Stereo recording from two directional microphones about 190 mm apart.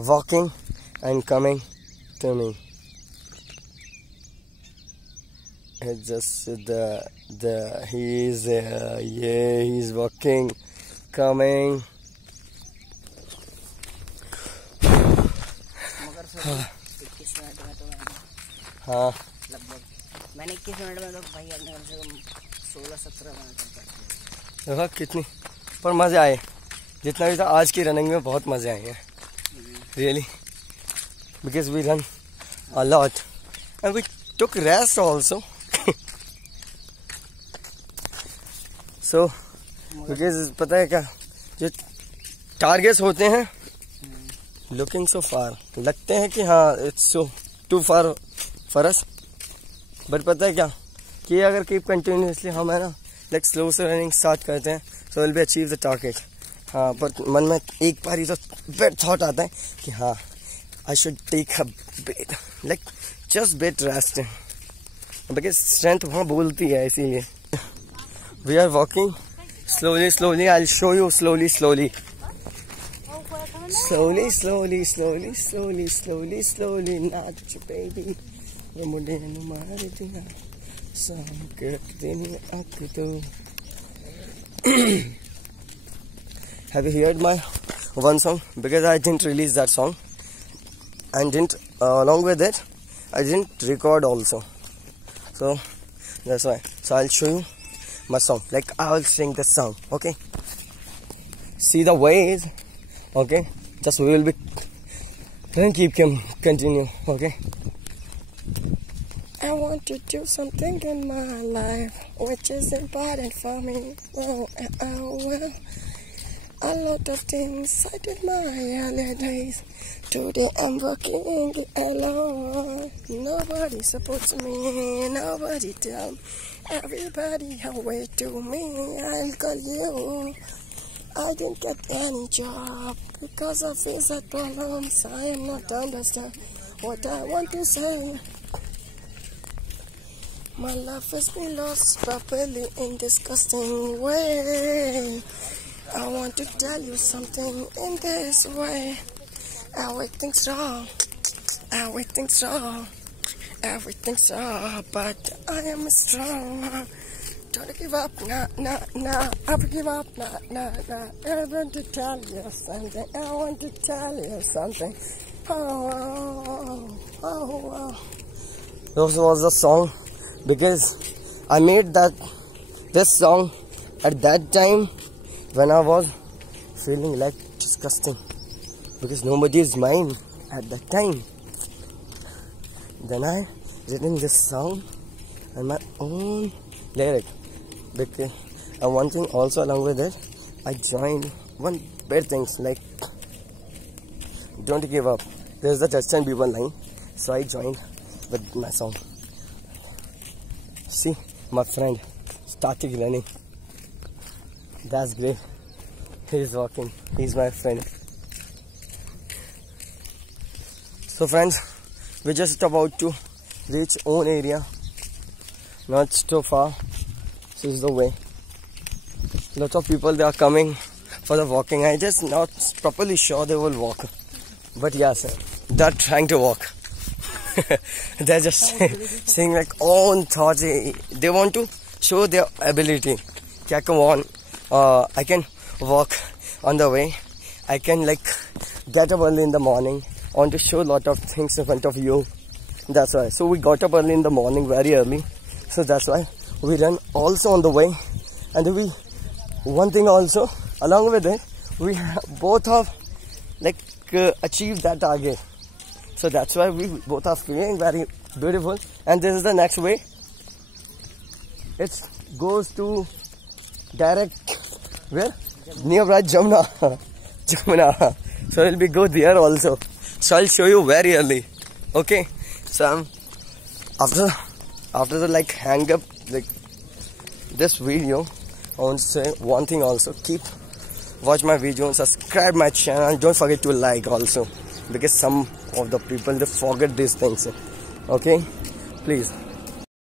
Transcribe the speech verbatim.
walking and coming to me. It's just the the he is uh, yeah he's walking, coming. हाँ लगभग मैंने इक्कीस minute में तो भाई हमने कम से कम सोलह सत्रह मिनट देखा कितनी, पर मज़े आए जितना भी था। आज की रनिंग में बहुत मज़े आए हैं really, because we run a lot and we took rest also. So because पता है क्या, जो टारगेट्स होते हैं लुकिंग सो फार, लगते हैं कि हाँ it's so to far for us, but पता है क्या कि अगर कीप कंटिन्यूसली हम है ना लाइक स्लो से रनिंग स्टार्ट करते हैं so will be achieve the target. हाँ पर मन में एक बार ही तो बेड थॉट आता है कि हाँ I should take a bat like just bat rest, because strength वहाँ बोलती है। इसीलिए we are walking slowly slowly, I will show you slowly slowly slowly slowly slowly slowly slowly slowly not your baby वो मुंडे नु मार दिया शाम के दिन आँख तो। Have you heard my one song? Because I didn't release that song and didn't uh, along with it I didn't record also, so that's why. So I'll show you my song, like I will sing the song. Okay, see the ways. Okay, just we will be then keep can continue. Okay, I want to do something in my life which is important for me. Oh, oh well, a lot of things I did my early days. Today I'm working alone. Nobody supports me, nobody tell me. Everybody away to me. I'll call you. I didn't get any job because of visa problems. I am not understand what I want to say. My life has been lost properly in disgusting way. I want to tell you something in this way. Everything's wrong, everything's wrong, everything's wrong, but I am strong. Don't give up, nah, nah, nah, never give up, nah, nah, nah. I want to tell you something, I want to tell you something. Oh, oh, oh, oh. This was the song because I made that, this song at that time when I was feeling like disgusting because nobody is mine at that time. Then I written this song and my own lyric. Because, and one thing also along with it, I joined one bad things like don't give up. There's the Justin Bieber line, so I joined with my song. See, my friend started running. That's great. He's walking. He's my friend. So friends, we're just about to reach own area. Not too far. This is the way. Lots of people, they are coming for the walking. I just not properly sure they will walk, but yes, they're trying to walk. They're just saying like own thoughts. They want to show their ability. I can walk, uh, I can walk on the way. I can like get up early in the morning. I want to show a lot of things in front of you. That's why. So we got up early in the morning, very early. So that's why we run also on the way. And we, one thing also, along with it, we have both have like uh, achieved that target. So that's why we both are feeling very beautiful. And this is the next way. It goes to direct where? Near Jamuna. Jamuna. So we'll be go there also. So I'll show you very early. Okay. So I'm after after the like hang up like this video, I want to say one thing also. Keep watch my video and subscribe my channel. Don't forget to like also, because some of the people they forget these things. Okay, please.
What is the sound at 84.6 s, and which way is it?
Speech, 50° right (ahead or behind).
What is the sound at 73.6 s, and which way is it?
Speech, 50° right (ahead or behind).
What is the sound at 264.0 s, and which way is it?
Speech, 25° right (ahead or behind).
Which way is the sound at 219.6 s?
20° right (ahead or behind).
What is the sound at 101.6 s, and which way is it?
Speech, 45° right (ahead or behind).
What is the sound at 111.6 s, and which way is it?
Speech, 45° right (ahead or behind).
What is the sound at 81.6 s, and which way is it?
Speech, 40° right (ahead or behind).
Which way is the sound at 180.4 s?
15° right (ahead or behind).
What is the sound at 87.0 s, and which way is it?
Speech, 35° right (ahead or behind).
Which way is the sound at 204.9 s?
20° right (ahead or behind).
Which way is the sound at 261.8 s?
15° right (ahead or behind).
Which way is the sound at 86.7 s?
55° right (ahead or behind).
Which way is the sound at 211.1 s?
15° right (ahead or behind).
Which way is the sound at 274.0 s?
15° right (ahead or behind).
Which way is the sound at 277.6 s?
10° right (ahead or behind).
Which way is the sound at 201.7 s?
35° right (ahead or behind).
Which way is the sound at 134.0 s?
20° right (ahead or behind).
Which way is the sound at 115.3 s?
50° right (ahead or behind).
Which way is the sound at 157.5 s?
5° right (ahead or behind).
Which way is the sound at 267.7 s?
10° right (ahead or behind).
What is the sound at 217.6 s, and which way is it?
Speech, 25° right (ahead or behind).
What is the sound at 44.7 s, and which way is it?
Speech, 30° right (ahead or behind).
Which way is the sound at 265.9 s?
20° right (ahead or behind).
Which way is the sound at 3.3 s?
60° left (ahead or behind).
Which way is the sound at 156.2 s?
15° right (ahead or behind).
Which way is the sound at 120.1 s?
30° right (ahead or behind).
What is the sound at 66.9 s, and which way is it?
Speech, 10° right (ahead or behind).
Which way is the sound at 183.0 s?
15° right (ahead or behind).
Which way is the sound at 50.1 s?
25° right (ahead or behind).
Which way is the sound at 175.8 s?
10° right (ahead or behind).